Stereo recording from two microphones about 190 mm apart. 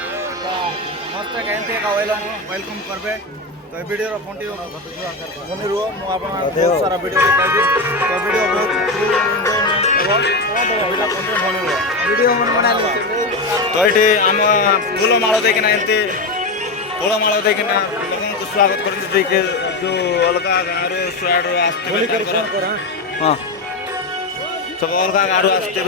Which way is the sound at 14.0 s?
45° left (ahead or behind).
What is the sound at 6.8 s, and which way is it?
Speech, 15° right (ahead or behind).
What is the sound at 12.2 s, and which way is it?
Speech, 50° left (ahead or behind).